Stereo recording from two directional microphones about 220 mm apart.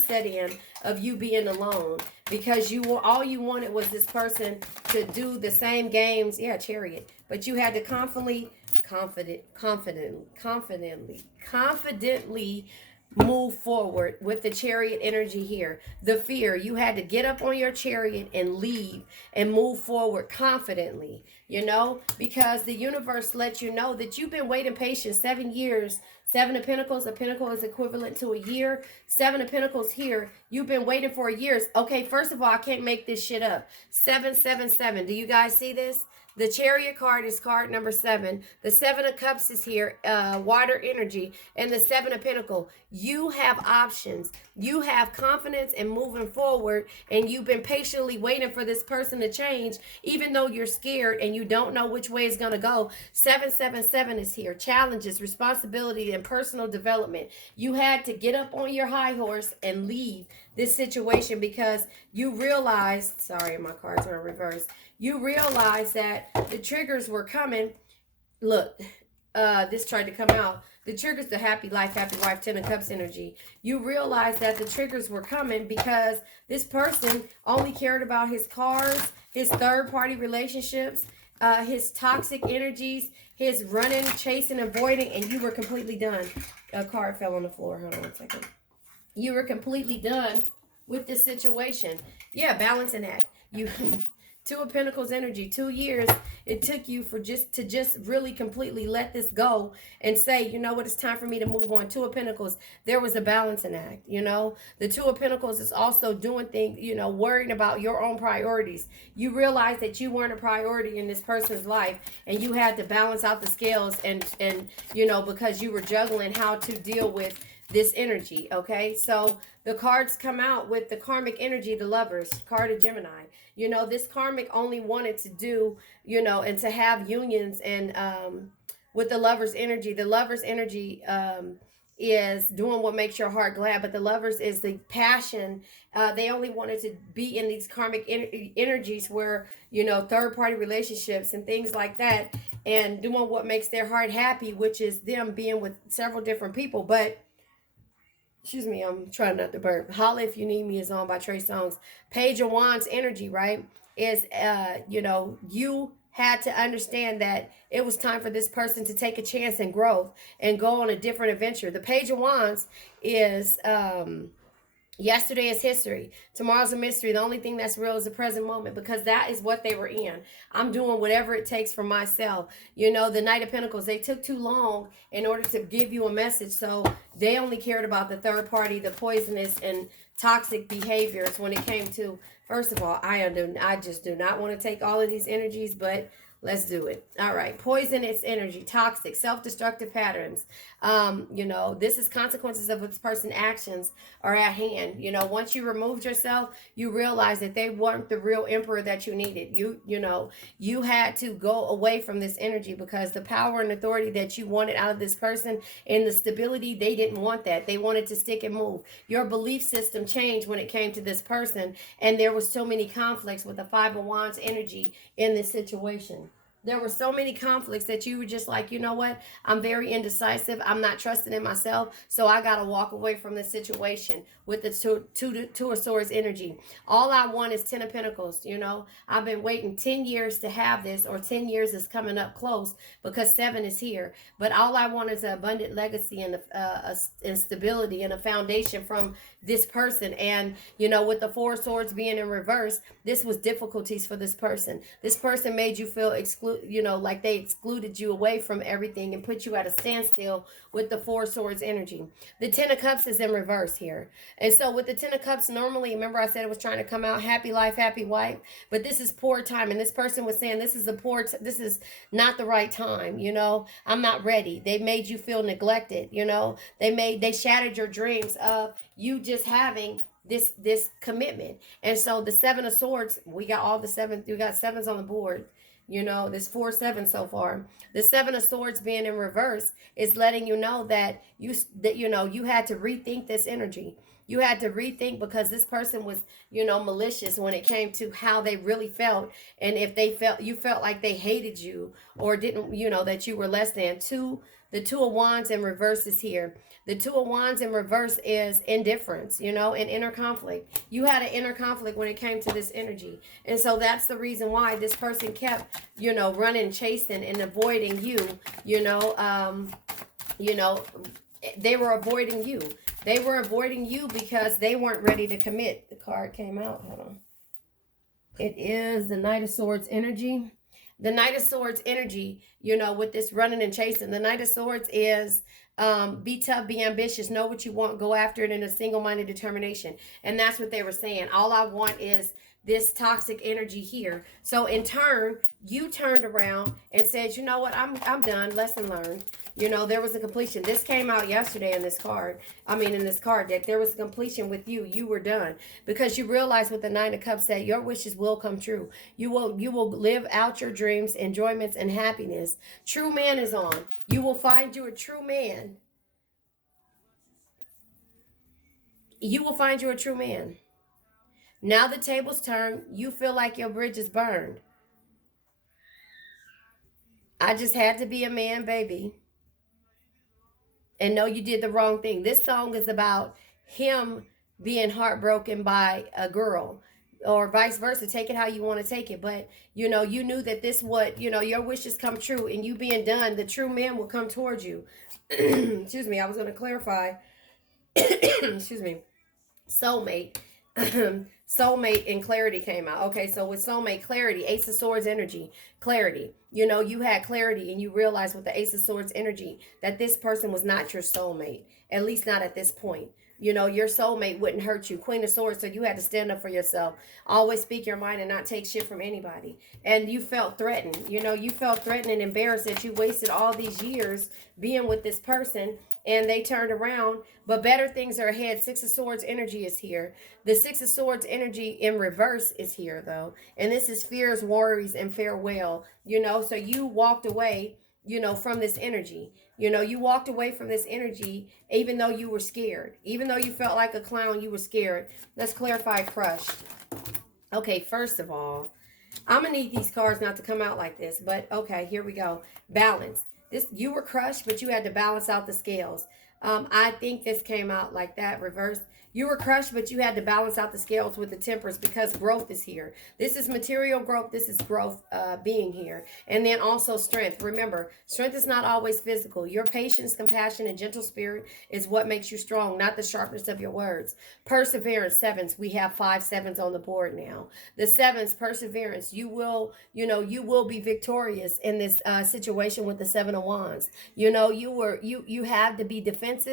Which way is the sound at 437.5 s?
40° right (ahead or behind).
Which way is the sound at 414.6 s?
40° right (ahead or behind).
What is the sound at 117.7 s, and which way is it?
A woman's voice, 40° right (ahead or behind).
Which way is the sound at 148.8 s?
40° right (ahead or behind).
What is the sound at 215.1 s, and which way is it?
A woman's voice, 45° right (ahead or behind).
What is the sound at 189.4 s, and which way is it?
Speech, 40° right (ahead or behind).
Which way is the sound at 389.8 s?
45° right (ahead or behind).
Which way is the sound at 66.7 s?
40° right (ahead or behind).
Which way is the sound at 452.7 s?
45° right (ahead or behind).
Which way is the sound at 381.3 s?
40° right (ahead or behind).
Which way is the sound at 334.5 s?
40° right (ahead or behind).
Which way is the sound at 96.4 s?
40° right (ahead or behind).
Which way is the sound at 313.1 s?
40° right (ahead or behind).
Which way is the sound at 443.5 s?
40° right (ahead or behind).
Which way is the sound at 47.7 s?
40° right (ahead or behind).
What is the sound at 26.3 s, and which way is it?
A woman's voice, 40° right (ahead or behind).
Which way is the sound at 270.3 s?
40° right (ahead or behind).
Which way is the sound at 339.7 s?
40° right (ahead or behind).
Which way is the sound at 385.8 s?
40° right (ahead or behind).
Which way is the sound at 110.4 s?
40° right (ahead or behind).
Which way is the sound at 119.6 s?
40° right (ahead or behind).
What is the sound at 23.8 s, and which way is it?
A woman's voice, 40° right (ahead or behind).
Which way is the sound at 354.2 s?
40° right (ahead or behind).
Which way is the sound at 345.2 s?
40° right (ahead or behind).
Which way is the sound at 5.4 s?
40° right (ahead or behind).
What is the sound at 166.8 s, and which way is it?
Speech, 40° right (ahead or behind).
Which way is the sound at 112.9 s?
40° right (ahead or behind).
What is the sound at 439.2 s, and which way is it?
A woman's voice, 45° right (ahead or behind).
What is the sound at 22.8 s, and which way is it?
Speech, 40° right (ahead or behind).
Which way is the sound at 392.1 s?
45° right (ahead or behind).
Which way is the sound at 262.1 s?
35° right (ahead or behind).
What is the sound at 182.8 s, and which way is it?
Speech, 40° right (ahead or behind).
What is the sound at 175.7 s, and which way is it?
Speech, 40° right (ahead or behind).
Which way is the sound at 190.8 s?
40° right (ahead or behind).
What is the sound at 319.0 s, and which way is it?
A woman's voice, 20° right (ahead or behind).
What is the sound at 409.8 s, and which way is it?
Speech, 45° right (ahead or behind).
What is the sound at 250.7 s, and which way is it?
A woman's voice, 40° right (ahead or behind).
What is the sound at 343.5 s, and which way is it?
Speech, 40° right (ahead or behind).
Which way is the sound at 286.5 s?
40° right (ahead or behind).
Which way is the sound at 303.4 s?
45° right (ahead or behind).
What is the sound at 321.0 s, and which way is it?
A woman's voice, 45° right (ahead or behind).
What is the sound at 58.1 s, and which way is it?
A woman's voice, 35° right (ahead or behind).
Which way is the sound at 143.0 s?
45° right (ahead or behind).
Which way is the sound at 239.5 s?
40° right (ahead or behind).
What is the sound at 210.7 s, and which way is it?
Speech, 40° right (ahead or behind).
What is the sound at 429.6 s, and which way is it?
Speech, 40° right (ahead or behind).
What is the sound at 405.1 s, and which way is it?
Speech, 40° right (ahead or behind).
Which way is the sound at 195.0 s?
40° right (ahead or behind).